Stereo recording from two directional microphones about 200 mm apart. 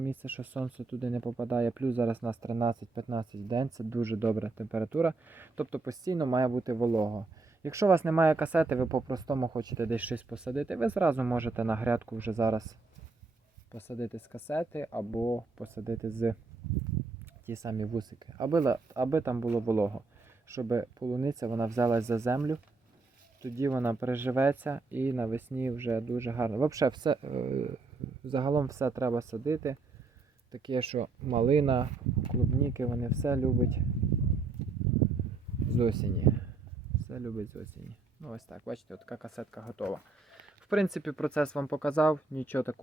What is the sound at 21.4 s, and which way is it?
Speech, 15° right (ahead or behind).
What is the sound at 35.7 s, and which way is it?
Speech, 25° right (ahead or behind).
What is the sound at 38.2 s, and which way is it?
Speech, centre (ahead or behind).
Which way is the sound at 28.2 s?
25° right (ahead or behind).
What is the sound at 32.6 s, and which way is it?
Speech, 15° right (ahead or behind).